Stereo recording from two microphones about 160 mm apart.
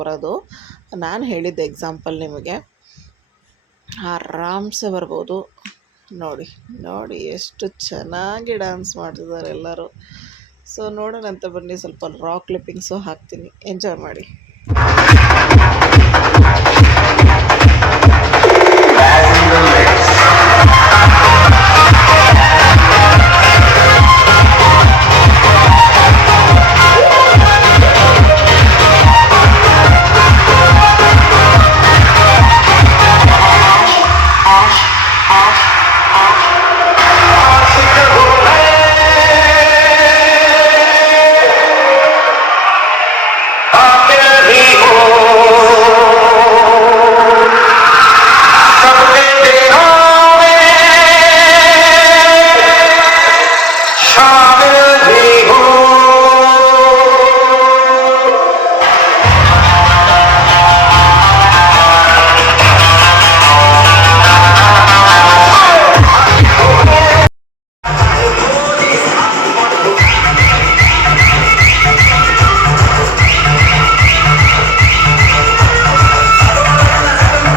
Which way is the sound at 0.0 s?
40° right (ahead or behind).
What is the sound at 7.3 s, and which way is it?
Speech, 5° right (ahead or behind).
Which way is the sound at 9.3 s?
45° right (ahead or behind).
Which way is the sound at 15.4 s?
10° left (ahead or behind).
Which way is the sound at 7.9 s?
40° right (ahead or behind).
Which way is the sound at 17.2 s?
5° left (ahead or behind).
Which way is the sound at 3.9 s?
35° right (ahead or behind).